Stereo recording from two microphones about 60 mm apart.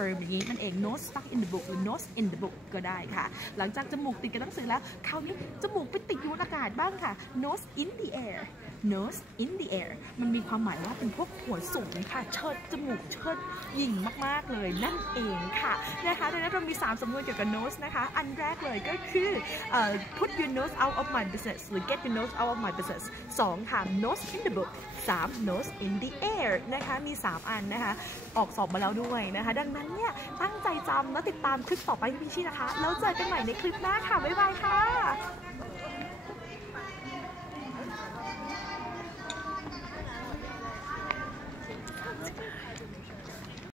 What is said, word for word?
แบบนี้นั่นเอง no stuck in the book หรือ no in the book ก็ได้ค่ะหลังจากจมูกติดกับหนังสือแล้วคราวนี้จมูกไปติดอยู่บนอากาศบ้างค่ะ nose in the air nose in the air มันมีความหมายว่าเป็นพวกหัวสูงค่ะเชิดจมูกเชิดยิ่งมากๆเลยนั่นเองค่ะนะคะดังนั้นเรามีสามสำนวนเกี่ยวกับ nose นะคะอันแรกเลยก็คือ uh, put your nose out of my business หรือ get your nose out of my business สองค่ะ nose in the book สาม nose in the air นะคะมีสามอันนะคะออกสอบมาแล้วด้วยนะคะดังนั้นเนี่ยตั้งใจจำและติดตามคลิปต่อไปพี่ชี่นะคะแล้วเจอกันใหม่ในคลิปหน้าค่ะบ๊ายบายค่ะ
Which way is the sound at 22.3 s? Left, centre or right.
Left.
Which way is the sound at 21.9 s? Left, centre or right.
Left.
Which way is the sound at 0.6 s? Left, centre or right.
Left.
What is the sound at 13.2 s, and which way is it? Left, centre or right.
A woman's voice, left.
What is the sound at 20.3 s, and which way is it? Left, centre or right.
A woman's voice, left.